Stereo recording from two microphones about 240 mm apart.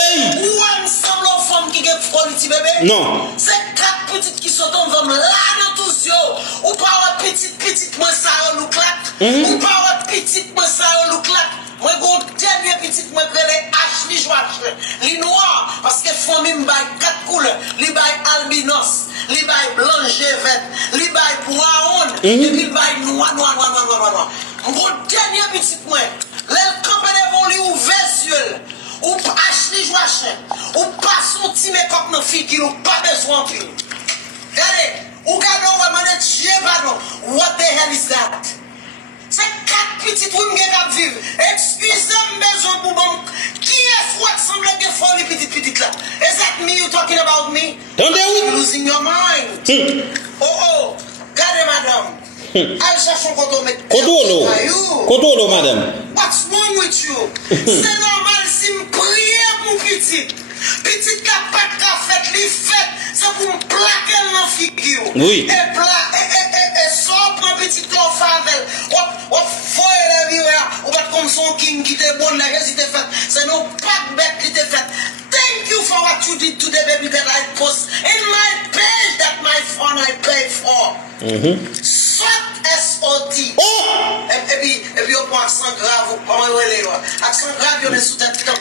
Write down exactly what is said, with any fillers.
Ou ensemble aux femmes qui ont qualité bébé? Non. C'est quatre petites qui sont en vente là dans tous yeux. Ou pas avoir petite petite moi ça on nous claque. Ou pas avoir petite moi ça on nous claque. Moi gon dernier petite moi relé Ashley Joachim. Li noir parce que famille m'baille quatre couleurs. Li baille albinos, li baille blanche verte, li baille brown et puis baille noir noir noir noir noir noir. Mon dernier petite moi, les campé devant lui ouvert sur ou Ashley Joachim, ou pas son petit make-up dans fille qui n'ont pas besoin de plus. Regardez, ou regardez, on va demander Dieu pardon. What the hell is that? C'est quatre petites women qui vivent. Excusez-moi, besoin pour moi. Qui est fou semble que font les petites petites là? Is that me you talking about me? Don't you losing your mind? Hmm. Oh oh, regardez madame. Allez chercher un condomètre. Contrôle, contrôle madame. What's wrong with you? C'est normal si je prie pour petite. Petite capable de faire les fêtes, c'est pour me plaquer dans la figure. Oui. Et plat, et, et, et, et sort pour petite favel. Ou faut everywhere. Ou pas comme son king qui était bon, la réalité fait. C'est nos pas bête qui était fait. Thank you for what you did today, baby, that I post in my page that my phone I pay for. Mm-hmm. S O T. Oh! Et puis, et puis, on prend accent grave, comment on va aller, accent grave, on est sous tête.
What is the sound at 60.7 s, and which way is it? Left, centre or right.
Music, left.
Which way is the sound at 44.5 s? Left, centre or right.
Left.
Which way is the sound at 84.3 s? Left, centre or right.
Left.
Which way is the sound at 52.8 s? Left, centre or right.
Left.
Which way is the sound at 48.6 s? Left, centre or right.
Left.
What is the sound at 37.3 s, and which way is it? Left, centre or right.
Speech, left.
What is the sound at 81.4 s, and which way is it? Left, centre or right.
Speech, left.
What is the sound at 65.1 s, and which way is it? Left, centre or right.
Speech, left.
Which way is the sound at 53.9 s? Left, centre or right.
Left.